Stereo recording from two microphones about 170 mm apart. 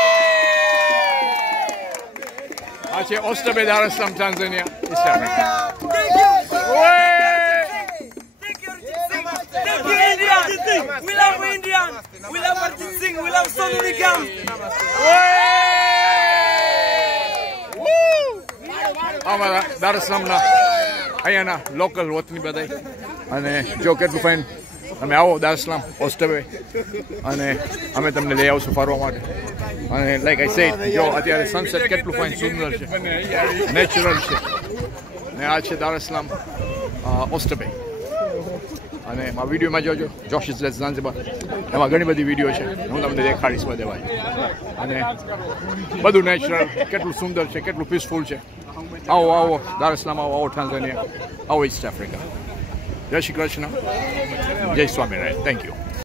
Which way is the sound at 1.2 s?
45° right (ahead or behind).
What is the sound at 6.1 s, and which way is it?
Run, centre (ahead or behind).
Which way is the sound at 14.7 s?
50° right (ahead or behind).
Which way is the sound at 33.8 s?
50° right (ahead or behind).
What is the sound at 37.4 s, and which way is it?
A man's voice, centre (ahead or behind).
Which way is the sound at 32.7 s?
65° right (ahead or behind).